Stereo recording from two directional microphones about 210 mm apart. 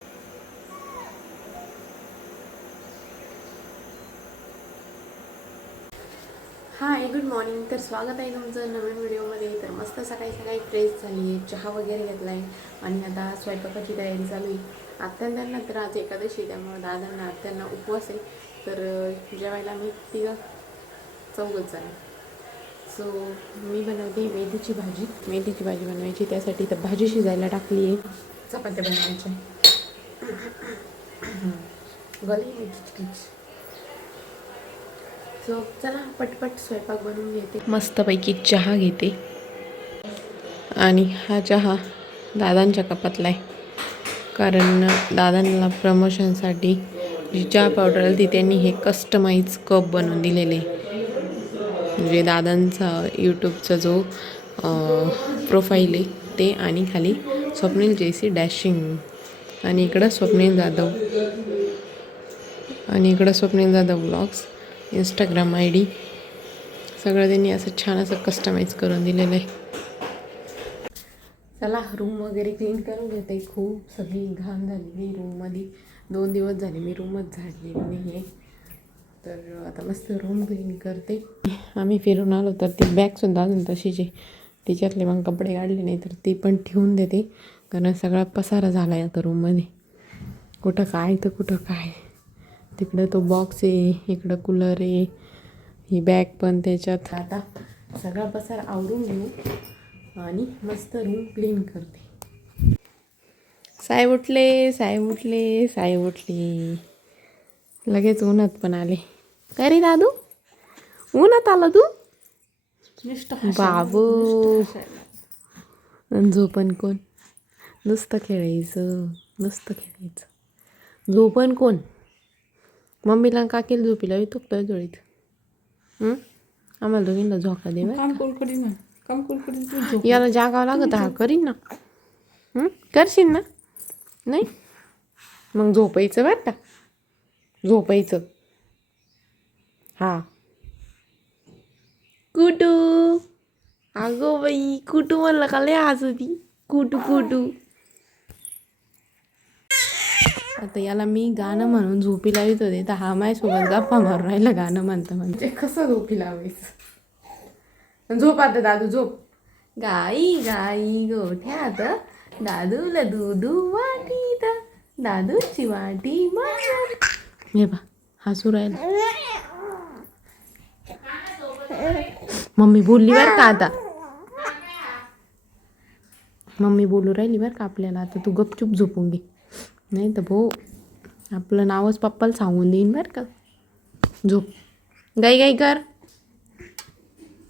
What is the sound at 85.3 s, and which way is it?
A woman's voice, 15° right (ahead or behind).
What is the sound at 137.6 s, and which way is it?
Speech, centre (ahead or behind).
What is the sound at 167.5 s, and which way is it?
Speech, 5° left (ahead or behind).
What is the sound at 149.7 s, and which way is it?
Crying, 15° right (ahead or behind).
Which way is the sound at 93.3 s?
20° right (ahead or behind).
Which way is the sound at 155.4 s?
10° right (ahead or behind).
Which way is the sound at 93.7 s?
10° right (ahead or behind).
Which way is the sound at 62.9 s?
5° left (ahead or behind).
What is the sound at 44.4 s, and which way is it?
Speech, 5° right (ahead or behind).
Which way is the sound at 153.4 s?
20° right (ahead or behind).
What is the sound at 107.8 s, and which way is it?
Speech, centre (ahead or behind).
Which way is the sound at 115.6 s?
5° right (ahead or behind).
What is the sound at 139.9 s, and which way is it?
A woman's voice, 10° right (ahead or behind).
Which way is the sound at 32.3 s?
10° right (ahead or behind).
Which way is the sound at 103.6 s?
Centre (ahead or behind).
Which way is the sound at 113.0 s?
35° left (ahead or behind).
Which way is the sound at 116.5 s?
5° right (ahead or behind).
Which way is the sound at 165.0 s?
10° right (ahead or behind).